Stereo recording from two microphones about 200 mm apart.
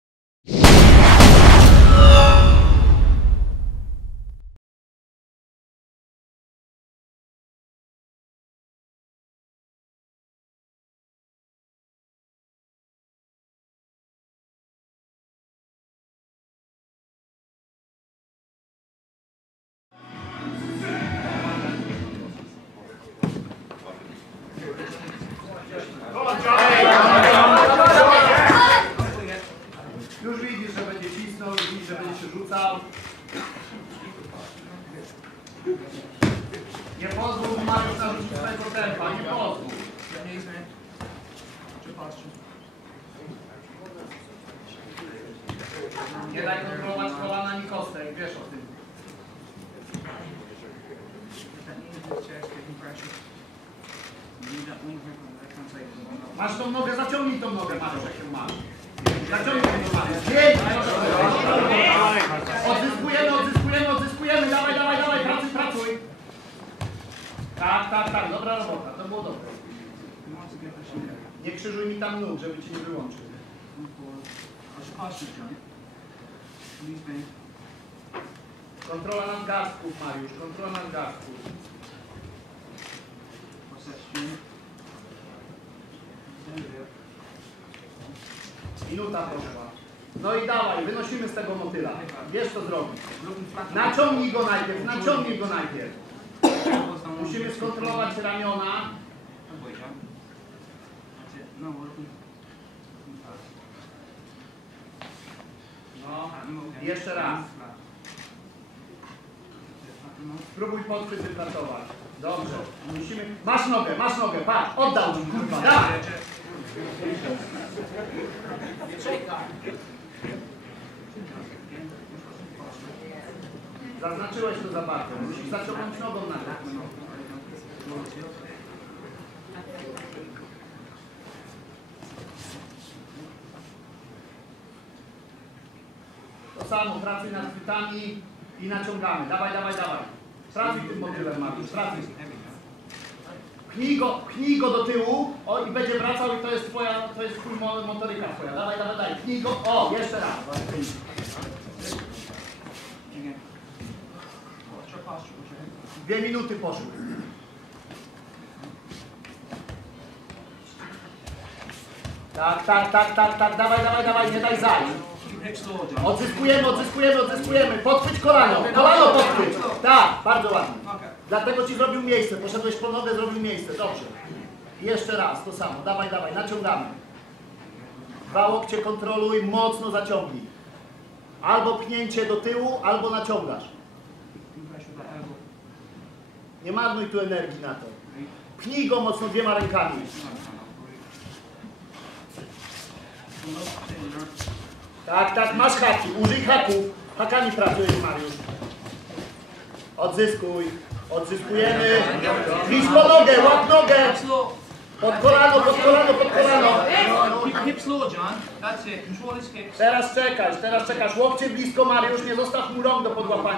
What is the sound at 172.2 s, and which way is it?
A man's voice, centre (ahead or behind).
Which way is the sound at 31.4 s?
Centre (ahead or behind).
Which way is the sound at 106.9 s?
Centre (ahead or behind).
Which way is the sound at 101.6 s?
Centre (ahead or behind).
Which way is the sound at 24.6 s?
Centre (ahead or behind).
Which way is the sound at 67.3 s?
Centre (ahead or behind).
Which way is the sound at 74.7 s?
Centre (ahead or behind).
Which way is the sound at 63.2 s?
Centre (ahead or behind).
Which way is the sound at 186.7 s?
15° right (ahead or behind).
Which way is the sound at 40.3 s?
Centre (ahead or behind).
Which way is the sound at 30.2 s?
15° right (ahead or behind).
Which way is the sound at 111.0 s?
Centre (ahead or behind).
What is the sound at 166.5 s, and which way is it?
A man's voice, centre (ahead or behind).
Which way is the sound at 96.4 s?
15° left (ahead or behind).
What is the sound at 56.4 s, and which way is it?
Speech, centre (ahead or behind).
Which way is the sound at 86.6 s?
Centre (ahead or behind).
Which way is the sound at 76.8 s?
Centre (ahead or behind).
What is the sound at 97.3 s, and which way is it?
A man's voice, centre (ahead or behind).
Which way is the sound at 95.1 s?
Centre (ahead or behind).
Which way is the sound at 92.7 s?
Centre (ahead or behind).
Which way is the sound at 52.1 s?
20° left (ahead or behind).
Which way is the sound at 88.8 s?
Centre (ahead or behind).